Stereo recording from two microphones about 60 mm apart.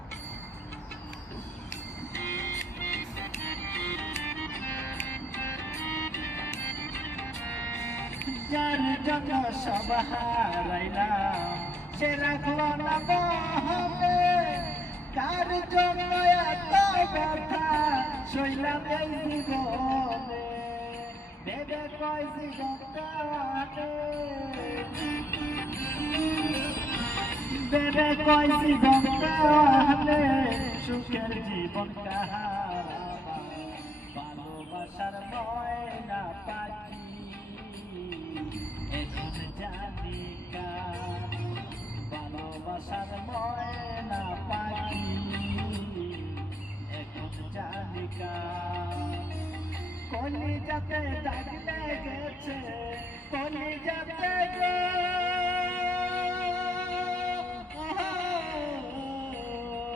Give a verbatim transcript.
যার যত সব হারাইলাম সে রাখলো না বহলে, কার জন্য এত ব্যথা সইলাম এই জীবনে, ভেবে কয় জীবনটা ভেবে কয় জীবনটা সুখের জীবন কাহারা, ভালোবাসার ময়না পাখি এখন জানি কার, ভালোবাসার ময়না পাখি এখন জানি কার। কলিজাতে দাগ লেগেছে, কলিজাতে গো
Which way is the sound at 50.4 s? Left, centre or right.
Left.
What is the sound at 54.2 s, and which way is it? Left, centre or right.
Music, right.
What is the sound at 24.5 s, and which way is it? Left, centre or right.
Music, left.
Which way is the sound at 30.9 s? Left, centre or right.
Left.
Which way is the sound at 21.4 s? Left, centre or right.
Left.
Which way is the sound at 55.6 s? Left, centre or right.
Left.